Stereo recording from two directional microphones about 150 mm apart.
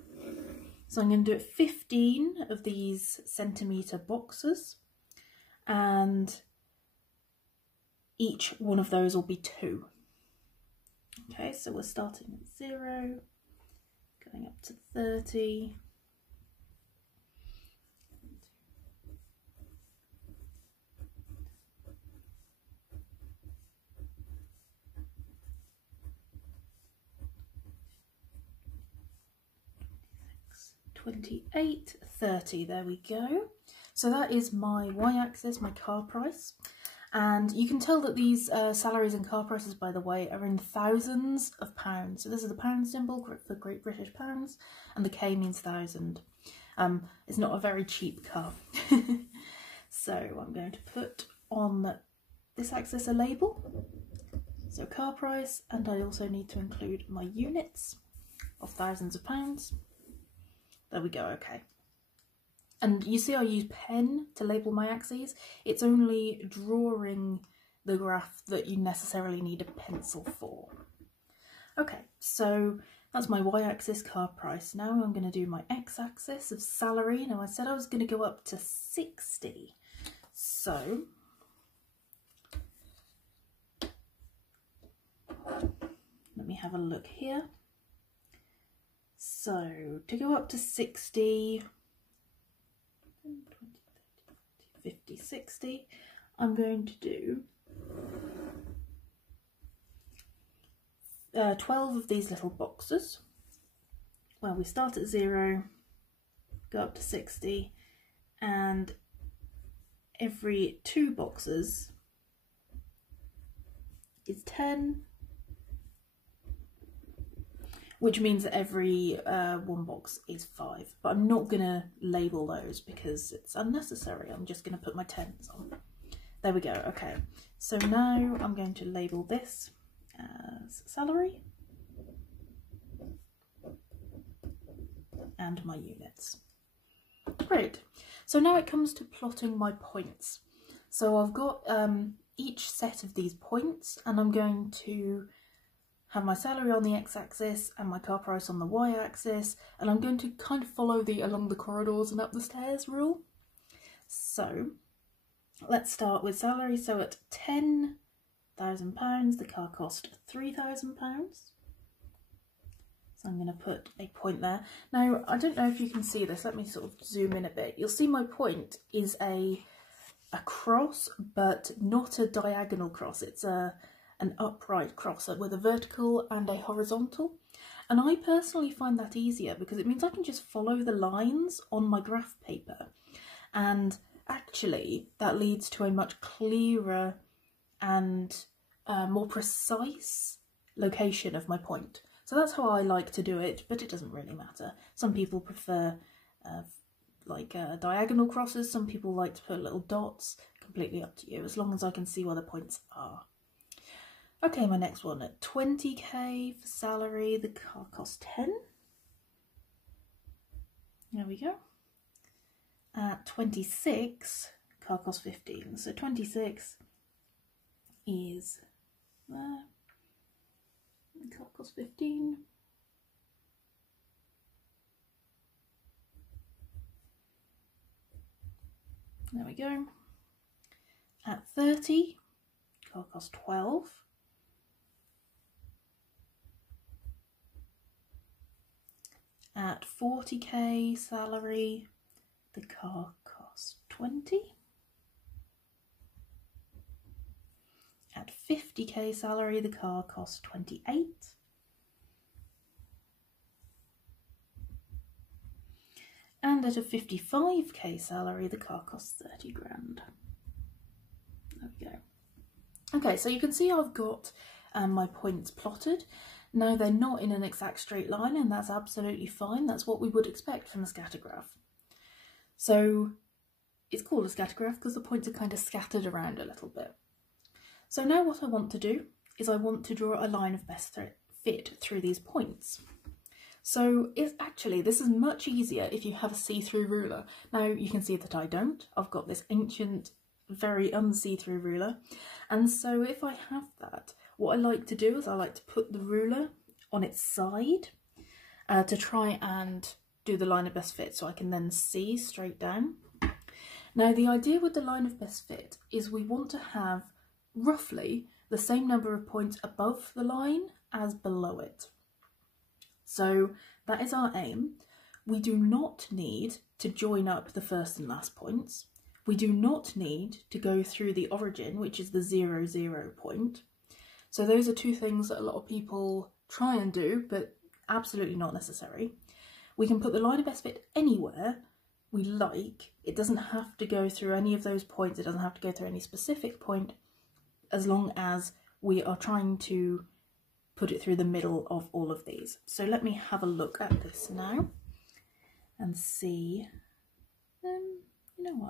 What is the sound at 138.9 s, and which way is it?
Speech, 35° left (ahead or behind).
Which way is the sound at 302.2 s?
40° left (ahead or behind).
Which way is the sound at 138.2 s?
45° left (ahead or behind).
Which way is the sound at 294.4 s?
45° left (ahead or behind).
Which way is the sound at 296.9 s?
65° left (ahead or behind).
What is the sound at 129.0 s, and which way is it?
Speech, 50° left (ahead or behind).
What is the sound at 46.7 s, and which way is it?
Speech, 30° left (ahead or behind).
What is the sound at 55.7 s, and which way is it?
Speech, 35° left (ahead or behind).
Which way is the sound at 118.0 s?
45° left (ahead or behind).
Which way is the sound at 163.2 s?
60° left (ahead or behind).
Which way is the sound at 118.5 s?
30° left (ahead or behind).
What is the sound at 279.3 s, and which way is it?
Speech, 45° left (ahead or behind).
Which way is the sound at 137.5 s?
25° left (ahead or behind).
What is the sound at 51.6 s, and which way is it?
Speech, 35° left (ahead or behind).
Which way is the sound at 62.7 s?
35° left (ahead or behind).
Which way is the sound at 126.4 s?
30° left (ahead or behind).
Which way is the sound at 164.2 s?
30° left (ahead or behind).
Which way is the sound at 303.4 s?
45° left (ahead or behind).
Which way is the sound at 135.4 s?
35° left (ahead or behind).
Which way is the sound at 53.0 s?
35° left (ahead or behind).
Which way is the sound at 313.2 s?
30° left (ahead or behind).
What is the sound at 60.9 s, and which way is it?
Speech, 35° left (ahead or behind).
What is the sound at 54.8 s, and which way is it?
Speech, 45° left (ahead or behind).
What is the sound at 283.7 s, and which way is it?
Speech, 45° left (ahead or behind).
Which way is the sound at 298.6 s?
65° left (ahead or behind).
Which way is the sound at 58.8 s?
35° left (ahead or behind).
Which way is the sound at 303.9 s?
30° left (ahead or behind).